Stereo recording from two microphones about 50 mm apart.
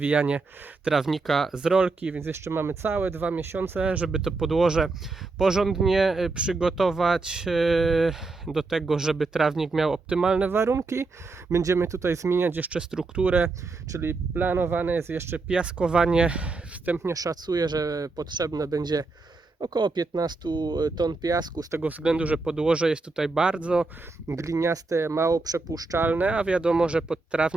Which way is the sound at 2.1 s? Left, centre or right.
Right.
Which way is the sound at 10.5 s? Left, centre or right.
Right.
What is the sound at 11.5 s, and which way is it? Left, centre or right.
Speech, right.